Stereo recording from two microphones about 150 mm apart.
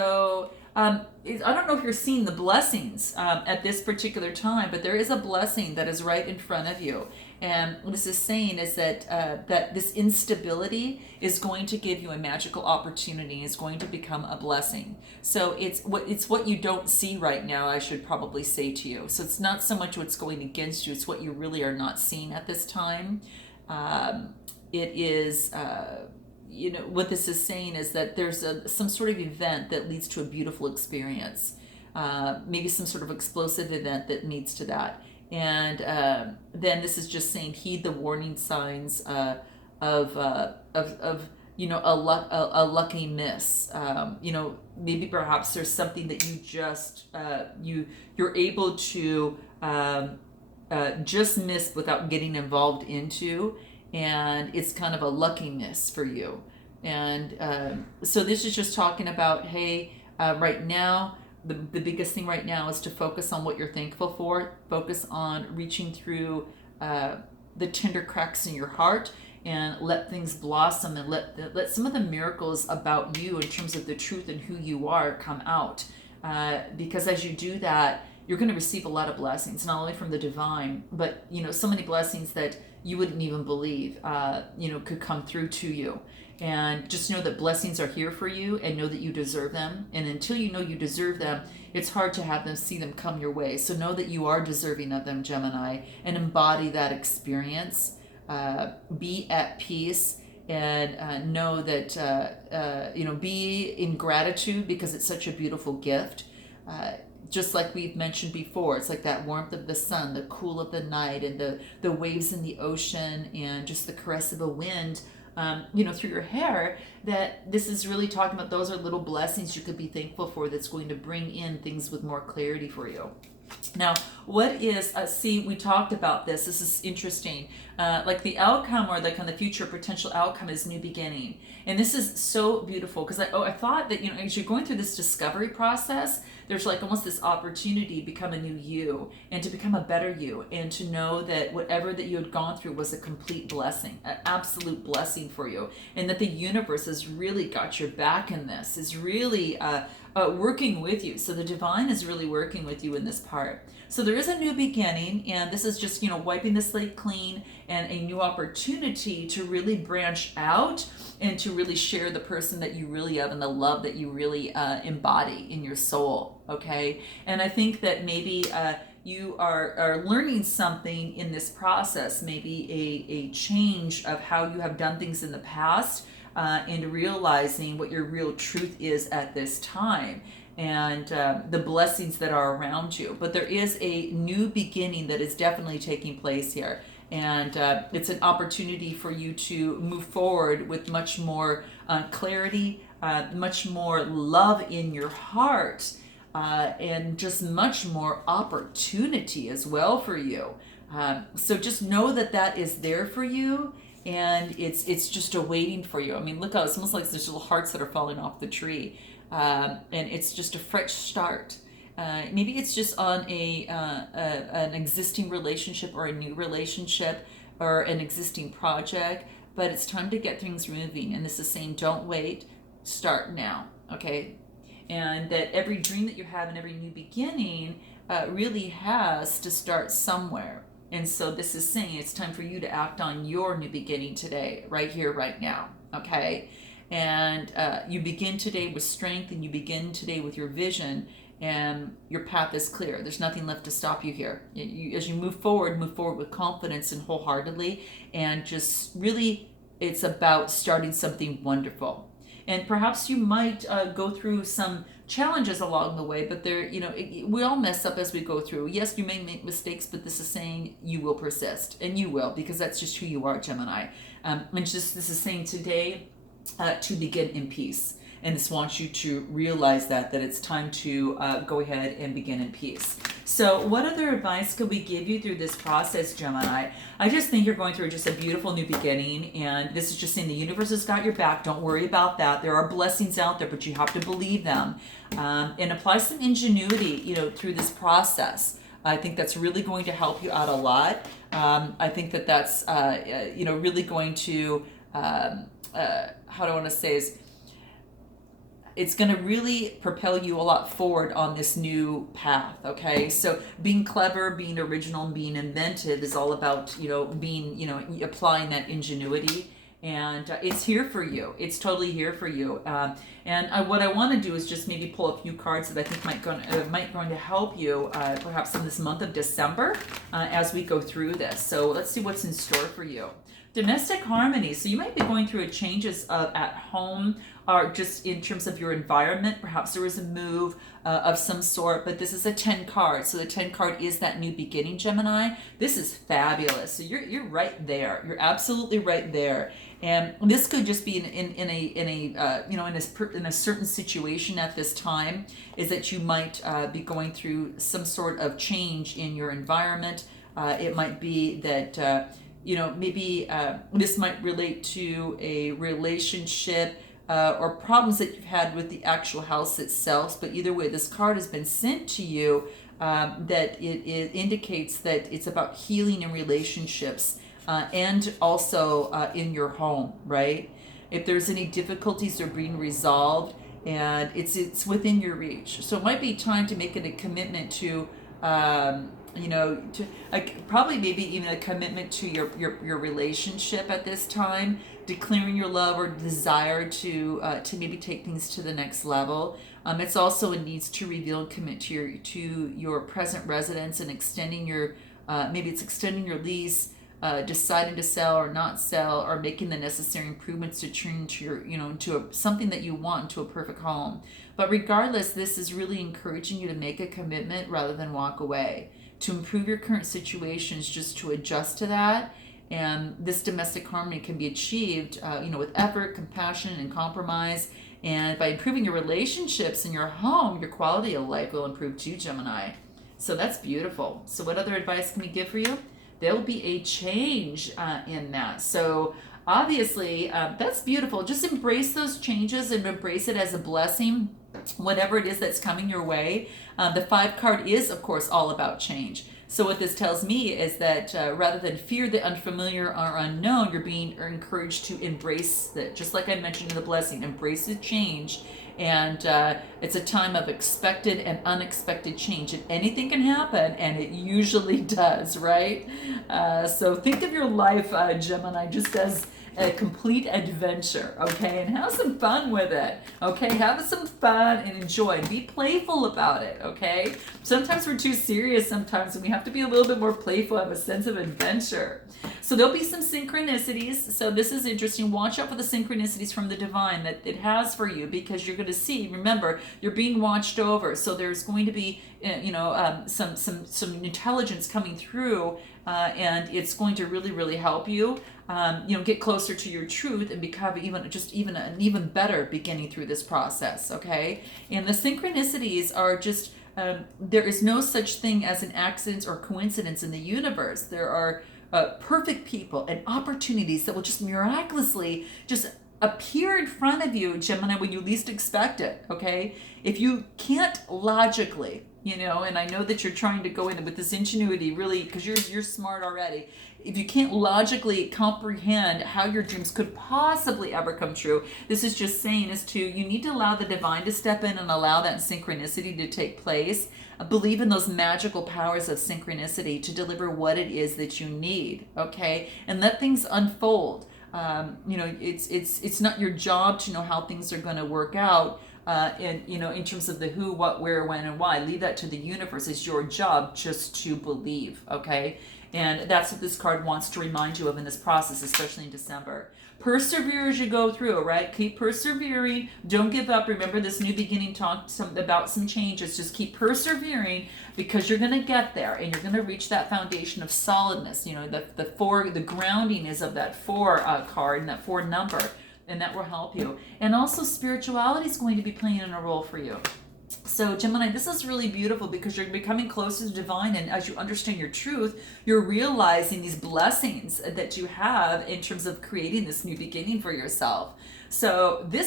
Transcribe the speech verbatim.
So um, I don't know if you're seeing the blessings um, at this particular time, but there is a blessing that is right in front of you. And what this is saying is that uh, that this instability is going to give you a magical opportunity. It's going to become a blessing. So it's what it's what you don't see right now, I should probably say to you. So it's not so much what's going against you. It's what you really are not seeing at this time. Um, it is, uh, you know, what this is saying is that there's a, some sort of event that leads to a beautiful experience. Uh, maybe some sort of explosive event that leads to that. And uh, then this is just saying, heed the warning signs uh, of, uh, of, of, you know, a, luck, a, a lucky miss. Um, you know, maybe perhaps there's something that you just, uh, you, you're able to um, uh, just miss without getting involved into. And it's kind of a lucky miss for you. And um, so this is just talking about, hey, uh, right now, The, the biggest thing right now is to focus on what you're thankful for. Focus on reaching through uh, the tender cracks in your heart and let things blossom, and let let some of the miracles about you in terms of the truth and who you are come out. Uh, because as you do that, you're going to receive a lot of blessings, not only from the divine, but you know, so many blessings that you wouldn't even believe, uh, you know, could come through to you. And just know that blessings are here for you, and know that you deserve them. And until you know you deserve them, it's hard to have them see them come your way. So know that you are deserving of them, Gemini, and embody that experience. Uh, be at peace, and uh, know that, uh, uh, you know, be in gratitude because it's such a beautiful gift. Uh, just like we've mentioned before, it's like that warmth of the sun, the cool of the night, and the, the waves in the ocean, and just the caress of a wind, um, you know, through your hair, that this is really talking about those are little blessings you could be thankful for that's going to bring in things with more clarity for you. Now, what is, uh, see, we talked about this. This is interesting. Uh, like the outcome, or the kind of future potential outcome, is new beginning. And this is so beautiful because I, oh, I thought that, you know, as you're going through this discovery process, there's like almost this opportunity to become a new you and to become a better you, and to know that whatever that you had gone through was a complete blessing, an absolute blessing for you. And that the universe has really got your back in this, is really uh, uh, working with you. So the divine is really working with you in this part. So there is a new beginning, and this is just, you know, wiping the slate clean and a new opportunity to really branch out and to really share the person that you really have and the love that you really uh, embody in your soul, okay? And I think that maybe uh, you are, are learning something in this process, maybe a, a change of how you have done things in the past, uh, and realizing what your real truth is at this time, and uh, the blessings that are around you. But there is a new beginning that is definitely taking place here. And uh, it's an opportunity for you to move forward with much more uh, clarity, uh, much more love in your heart, uh, and just much more opportunity as well for you. Um, so just know that that is there for you, and it's it's just awaiting for you. I mean, look how it's almost like there's little hearts that are falling off the tree. Um, and it's just a fresh start. Uh, maybe it's just on a, uh, a an existing relationship, or a new relationship, or an existing project, but it's time to get things moving. And this is saying, don't wait, start now, okay? And that every dream that you have and every new beginning uh, really has to start somewhere. And so this is saying it's time for you to act on your new beginning today, right here, right now, okay? And uh, you begin today with strength, and you begin today with your vision, and your path is clear. There's nothing left to stop you here. You, as you move forward, move forward with confidence and wholeheartedly, and just really, it's about starting something wonderful. And perhaps you might uh, go through some challenges along the way, but there, you know, it, we all mess up as we go through. Yes, you may make mistakes, but this is saying you will persist, and you will, because that's just who you are, Gemini. Um, and just this is saying today, Uh, to begin in peace. And this wants you to realize that, that it's time to uh, go ahead and begin in peace. So what other advice could we give you through this process, Gemini? I just think you're going through just a beautiful new beginning, and this is just saying the universe has got your back. Don't worry about that. There are blessings out there, but you have to believe them, um, and apply some ingenuity, you know, through this process. I think that's really going to help you out a lot. Um, I think that that's, uh, you know, really going to, um, uh, how do I want to say is, it's going to really propel you a lot forward on this new path. Okay. So being clever, being original, and being inventive is all about, you know, being, you know, applying that ingenuity, and uh, it's here for you. It's totally here for you. Um, and I, what I want to do is just maybe pull a few cards that I think might going uh, might going to help you uh, perhaps in this month of December uh, as we go through this. So let's see what's in store for you. Domestic harmony. So you might be going through a changes uh, at home, or just in terms of your environment. Perhaps there is a move uh, of some sort, but this is a ten card. So the ten card is that new beginning, Gemini. This is fabulous. So you're you're right there. You're absolutely right there. And this could just be in, in, in a in a uh, you know in a in a certain situation at this time, is that you might uh, be going through some sort of change in your environment. Uh, it might be that uh, you know maybe uh, this might relate to a relationship uh, or problems that you've had with the actual house itself. But either way, this card has been sent to you um, that it, it indicates that it's about healing in relationships. Uh, and also uh, in your home, right? If there's any difficulties, they're being resolved, and it's it's within your reach. So it might be time to make it a commitment to, um, you know, to like probably maybe even a commitment to your your, your relationship at this time, declaring your love or desire to uh, to maybe take things to the next level. Um, it's also a needs to reveal and commit to your to your present residence and extending your uh, maybe it's extending your lease. Uh, deciding to sell or not sell, or making the necessary improvements to turn into your, you know, into a, something that you want, into a perfect home. But regardless, this is really encouraging you to make a commitment rather than walk away, to improve your current situations, just to adjust to that. And this domestic harmony can be achieved, uh, you know, with effort, compassion, and compromise. And by improving your relationships in your home, your quality of life will improve too, Gemini. So that's beautiful. So what other advice can we give for you? There will be a change uh, in that. So obviously, uh, that's beautiful. Just embrace those changes and embrace it as a blessing, whatever it is that's coming your way. Um, the five card is, of course, all about change. So what this tells me is that uh, rather than fear the unfamiliar or unknown, you're being encouraged to embrace it. Just like I mentioned in the blessing, embrace the change. And uh, it's a time of expected and unexpected change. And anything can happen, and it usually does, right? Uh, so think of your life, uh, Gemini, just as a complete adventure, okay? And have some fun with it, okay? Have some fun and enjoy. And be playful about it, okay? Sometimes we're too serious sometimes, and we have to be a little bit more playful, have a sense of adventure. So there'll be some synchronicities. So this is interesting. Watch out for the synchronicities from the divine that it has for you, because you're going to see, remember, you're being watched over. So there's going to be, you know, um, some, some, some intelligence coming through, uh, and it's going to really, really help you. Um, you know, get closer to your truth and become even just even an even better beginning through this process, okay? And the synchronicities are just, um, there is no such thing as an accident or coincidence in the universe. There are uh, perfect people and opportunities that will just miraculously just appear in front of you, Gemini, when you least expect it, okay? If you can't logically, you know, and I know that you're trying to go in with this ingenuity, really, because you're you're smart already. If you can't logically comprehend how your dreams could possibly ever come true, this is just saying is to, you need to allow the divine to step in and allow that synchronicity to take place. Believe in those magical powers of synchronicity to deliver what it is that you need, okay? And let things unfold. Um, you know, it's it's it's not your job to know how things are going to work out. Uh, and, you know, in terms of the who, what, where, when, and why, leave that to the universe. It's your job just to believe, okay? And that's what this card wants to remind you of in this process, especially in December. Persevere as you go through, right? Keep persevering. Don't give up. Remember, this new beginning talked some, about some changes. Just keep persevering, because you're going to get there, and you're going to reach that foundation of solidness. You know, the, the four, the grounding is of that four uh, card and that four number. And that will help you. And also spirituality is going to be playing in a role for you. So Gemini, this is really beautiful, because you're becoming closer to divine, and as you understand your truth, you're realizing these blessings that you have in terms of creating this new beginning for yourself. So this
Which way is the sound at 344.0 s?
30° left (ahead or behind).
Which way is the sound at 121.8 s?
30° left (ahead or behind).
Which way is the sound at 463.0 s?
25° left (ahead or behind).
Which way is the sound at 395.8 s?
30° left (ahead or behind).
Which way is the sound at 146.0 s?
30° left (ahead or behind).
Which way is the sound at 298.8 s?
35° left (ahead or behind).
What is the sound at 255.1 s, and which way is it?
Speech, 30° left (ahead or behind).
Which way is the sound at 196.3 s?
35° left (ahead or behind).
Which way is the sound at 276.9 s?
30° left (ahead or behind).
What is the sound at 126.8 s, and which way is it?
A woman's voice, 35° left (ahead or behind).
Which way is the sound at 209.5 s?
40° left (ahead or behind).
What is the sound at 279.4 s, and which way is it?
A woman's voice, 30° left (ahead or behind).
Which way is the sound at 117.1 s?
30° left (ahead or behind).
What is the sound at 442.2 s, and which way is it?
Speech, 30° left (ahead or behind).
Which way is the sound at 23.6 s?
35° left (ahead or behind).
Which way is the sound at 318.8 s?
25° left (ahead or behind).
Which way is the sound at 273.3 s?
25° left (ahead or behind).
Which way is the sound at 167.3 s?
30° left (ahead or behind).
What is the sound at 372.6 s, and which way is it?
A woman's voice, 30° left (ahead or behind).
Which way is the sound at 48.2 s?
30° left (ahead or behind).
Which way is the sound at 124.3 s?
30° left (ahead or behind).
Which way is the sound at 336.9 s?
30° left (ahead or behind).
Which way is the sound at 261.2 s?
35° left (ahead or behind).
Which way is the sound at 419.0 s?
30° left (ahead or behind).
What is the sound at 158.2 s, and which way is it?
Speech, 30° left (ahead or behind).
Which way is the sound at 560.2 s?
30° left (ahead or behind).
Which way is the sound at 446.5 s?
25° left (ahead or behind).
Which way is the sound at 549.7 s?
30° left (ahead or behind).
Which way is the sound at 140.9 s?
30° left (ahead or behind).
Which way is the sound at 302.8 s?
30° left (ahead or behind).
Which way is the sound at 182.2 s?
30° left (ahead or behind).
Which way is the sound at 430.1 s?
25° left (ahead or behind).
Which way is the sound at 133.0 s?
25° left (ahead or behind).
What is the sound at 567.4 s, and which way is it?
Speech, 25° left (ahead or behind).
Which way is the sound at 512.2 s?
20° left (ahead or behind).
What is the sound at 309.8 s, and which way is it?
Speech, 30° left (ahead or behind).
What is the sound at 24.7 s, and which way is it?
A woman's voice, 35° left (ahead or behind).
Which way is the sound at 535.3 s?
30° left (ahead or behind).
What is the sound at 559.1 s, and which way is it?
Speech, 25° left (ahead or behind).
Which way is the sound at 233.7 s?
35° left (ahead or behind).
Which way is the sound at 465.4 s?
30° left (ahead or behind).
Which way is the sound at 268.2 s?
35° left (ahead or behind).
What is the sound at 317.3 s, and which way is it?
Speech, 25° left (ahead or behind).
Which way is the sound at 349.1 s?
30° left (ahead or behind).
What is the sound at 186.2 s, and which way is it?
A man's voice, 35° left (ahead or behind).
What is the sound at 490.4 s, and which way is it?
Speech, 30° left (ahead or behind).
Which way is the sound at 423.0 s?
25° left (ahead or behind).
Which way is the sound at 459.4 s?
30° left (ahead or behind).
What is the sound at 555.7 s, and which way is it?
Speech, 25° left (ahead or behind).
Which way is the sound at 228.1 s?
35° left (ahead or behind).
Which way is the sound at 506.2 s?
15° left (ahead or behind).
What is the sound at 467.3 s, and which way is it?
Speech, 25° left (ahead or behind).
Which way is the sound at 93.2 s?
35° left (ahead or behind).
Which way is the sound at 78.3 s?
30° left (ahead or behind).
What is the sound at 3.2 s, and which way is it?
Speech, 25° left (ahead or behind).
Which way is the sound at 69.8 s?
30° left (ahead or behind).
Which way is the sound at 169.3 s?
25° left (ahead or behind).